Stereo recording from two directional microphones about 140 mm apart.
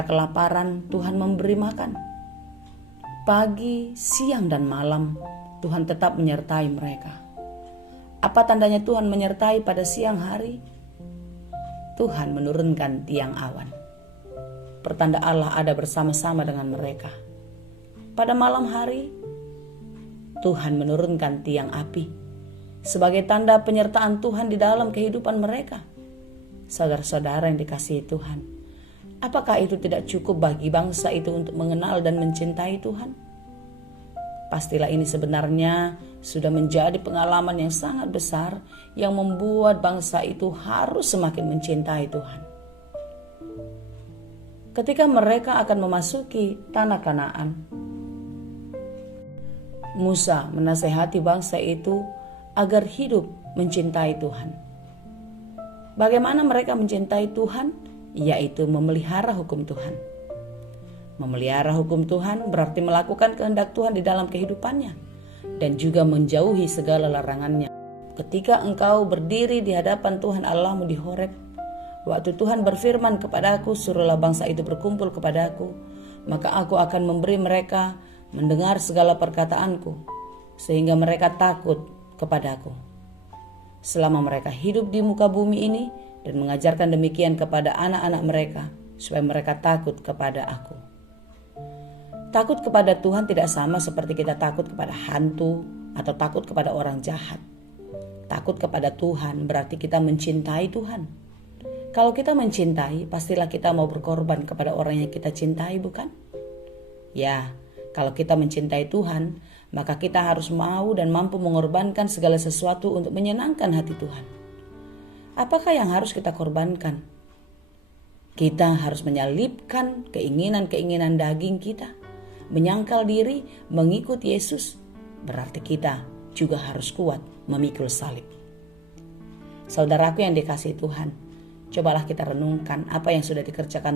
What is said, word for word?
kelaparan, Tuhan memberi makan. Pagi, siang, dan malam, Tuhan tetap menyertai mereka. Apa tandanya Tuhan menyertai pada siang hari? Tuhan menurunkan tiang awan. Pertanda Allah ada bersama-sama dengan mereka. Pada malam hari, Tuhan menurunkan tiang api sebagai tanda penyertaan Tuhan di dalam kehidupan mereka. Saudara-saudara yang dikasihi Tuhan, apakah itu tidak cukup bagi bangsa itu untuk mengenal dan mencintai Tuhan? Pastilah ini sebenarnya sudah menjadi pengalaman yang sangat besar yang membuat bangsa itu harus semakin mencintai Tuhan. Ketika mereka akan memasuki tanah Kanaan, Musa menasehati bangsa itu agar hidup mencintai Tuhan. Bagaimana mereka mencintai Tuhan? Yaitu memelihara hukum Tuhan. Memelihara hukum Tuhan berarti melakukan kehendak Tuhan di dalam kehidupannya dan juga menjauhi segala larangannya. Ketika engkau berdiri di hadapan Tuhan Allahmu di Horeb, waktu Tuhan berfirman kepadaku, suruhlah bangsa itu berkumpul kepadaku, maka aku akan memberi mereka mendengar segala perkataanku, sehingga mereka takut kepadaku. Selama mereka hidup di muka bumi ini, dan mengajarkan demikian kepada anak-anak mereka, supaya mereka takut kepada aku. Takut kepada Tuhan tidak sama seperti kita takut kepada hantu atau takut kepada orang jahat. Takut kepada Tuhan berarti kita mencintai Tuhan. Kalau kita mencintai, pastilah kita mau berkorban kepada orang yang kita cintai, bukan? Ya, kalau kita mencintai Tuhan, maka kita harus mau dan mampu mengorbankan segala sesuatu untuk menyenangkan hati Tuhan. Apakah yang harus kita korbankan? Kita harus menyalipkan keinginan-keinginan daging kita, menyangkal diri, mengikut Yesus. Berarti kita juga harus kuat memikul salib. Saudaraku yang dikasihi Tuhan, cobalah kita renungkan apa yang sudah dikerjakan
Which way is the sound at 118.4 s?
50° right (ahead or behind).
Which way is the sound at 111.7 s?
50° right (ahead or behind).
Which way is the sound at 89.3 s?
50° right (ahead or behind).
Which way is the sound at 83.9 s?
50° right (ahead or behind).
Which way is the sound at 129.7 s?
50° right (ahead or behind).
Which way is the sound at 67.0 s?
50° right (ahead or behind).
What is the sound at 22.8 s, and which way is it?
A woman's voice, 50° right (ahead or behind).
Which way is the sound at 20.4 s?
50° right (ahead or behind).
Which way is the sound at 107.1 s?
50° right (ahead or behind).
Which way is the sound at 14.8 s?
50° right (ahead or behind).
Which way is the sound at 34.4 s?
50° right (ahead or behind).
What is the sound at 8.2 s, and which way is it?
A woman's voice, 55° right (ahead or behind).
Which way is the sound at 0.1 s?
60° right (ahead or behind).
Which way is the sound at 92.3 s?
45° right (ahead or behind).